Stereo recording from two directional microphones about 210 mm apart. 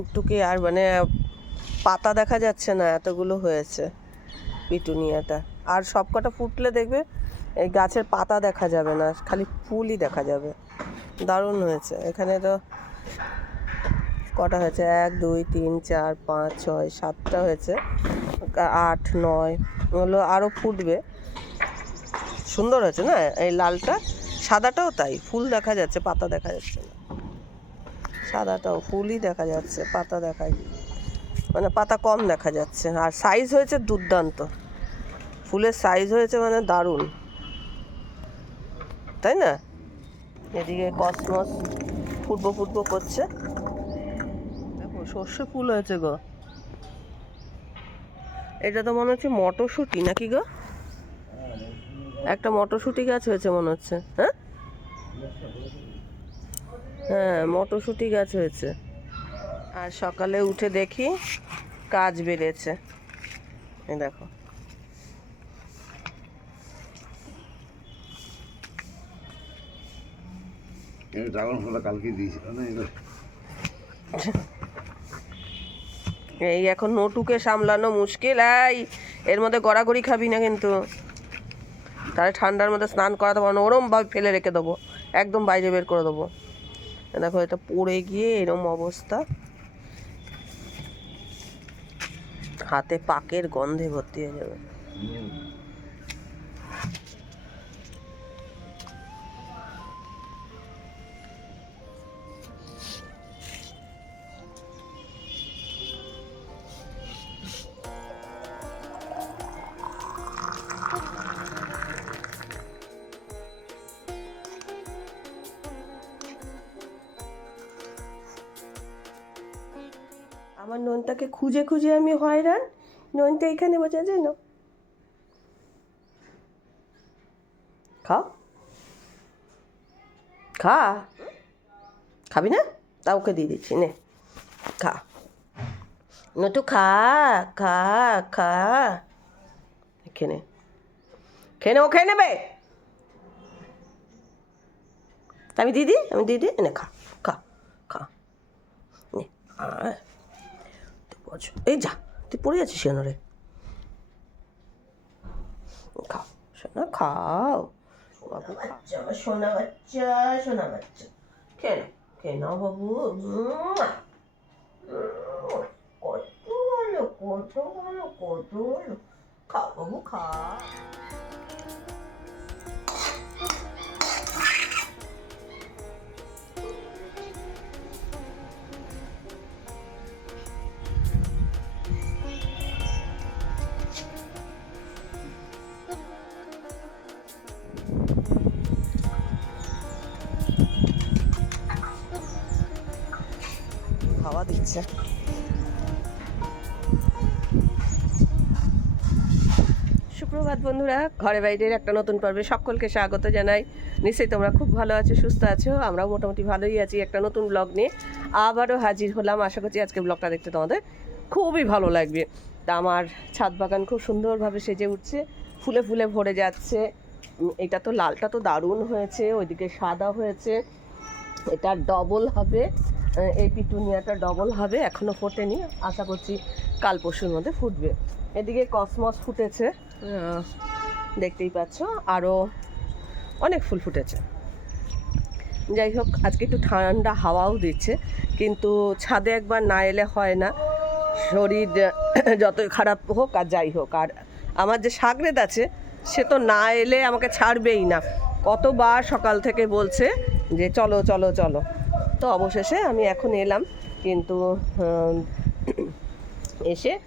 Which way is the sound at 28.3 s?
5° right (ahead or behind).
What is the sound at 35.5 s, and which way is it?
Speech, centre (ahead or behind).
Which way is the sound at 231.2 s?
Centre (ahead or behind).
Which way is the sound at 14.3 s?
15° left (ahead or behind).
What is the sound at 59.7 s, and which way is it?
Speech, centre (ahead or behind).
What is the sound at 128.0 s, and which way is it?
Speech, 5° left (ahead or behind).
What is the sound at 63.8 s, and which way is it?
Speech, centre (ahead or behind).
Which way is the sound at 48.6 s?
15° right (ahead or behind).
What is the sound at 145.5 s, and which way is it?
Speech, 5° left (ahead or behind).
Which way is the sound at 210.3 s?
Centre (ahead or behind).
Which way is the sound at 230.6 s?
20° right (ahead or behind).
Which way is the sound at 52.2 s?
5° left (ahead or behind).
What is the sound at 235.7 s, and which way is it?
A woman's voice, 10° right (ahead or behind).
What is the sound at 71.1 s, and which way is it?
Speech, 40° right (ahead or behind).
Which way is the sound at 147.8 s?
Centre (ahead or behind).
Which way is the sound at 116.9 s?
Centre (ahead or behind).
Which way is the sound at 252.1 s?
5° right (ahead or behind).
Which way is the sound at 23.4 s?
5° left (ahead or behind).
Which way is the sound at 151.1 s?
5° right (ahead or behind).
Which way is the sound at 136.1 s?
5° left (ahead or behind).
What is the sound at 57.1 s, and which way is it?
Speech, 5° left (ahead or behind).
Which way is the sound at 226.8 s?
5° left (ahead or behind).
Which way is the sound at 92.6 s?
10° right (ahead or behind).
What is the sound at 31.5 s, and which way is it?
Speech, centre (ahead or behind).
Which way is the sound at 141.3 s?
5° left (ahead or behind).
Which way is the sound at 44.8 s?
10° left (ahead or behind).